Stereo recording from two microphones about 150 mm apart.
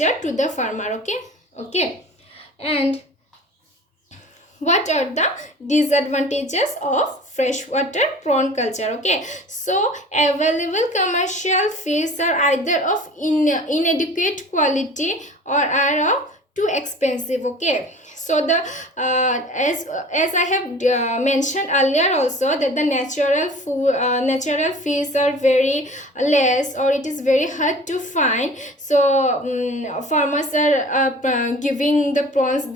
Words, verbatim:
to the farmer. Okay, okay. And what are the disadvantages of freshwater prawn culture? Okay, so available commercial fish are either of in, inadequate quality or are of too expensive. Okay, so the uh, as as I have uh, mentioned earlier also, that the natural food uh, natural fish are very less, or it is very hard to find. So um, farmers are uh, giving the prawns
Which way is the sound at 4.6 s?
50° left (ahead or behind).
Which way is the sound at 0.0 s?
55° left (ahead or behind).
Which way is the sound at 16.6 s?
55° left (ahead or behind).